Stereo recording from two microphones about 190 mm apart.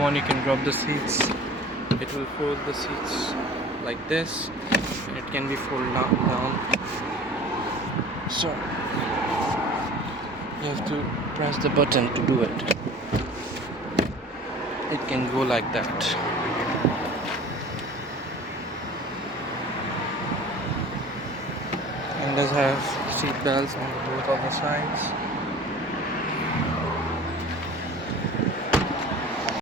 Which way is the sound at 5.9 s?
15° right (ahead or behind).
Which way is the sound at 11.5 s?
50° right (ahead or behind).